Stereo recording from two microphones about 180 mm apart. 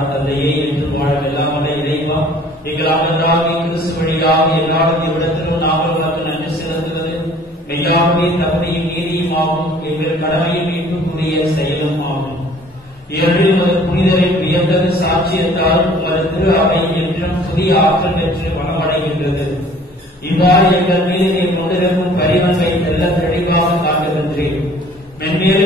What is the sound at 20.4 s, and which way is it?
Mantra, 65° left (ahead or behind).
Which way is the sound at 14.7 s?
60° left (ahead or behind).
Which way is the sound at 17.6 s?
60° left (ahead or behind).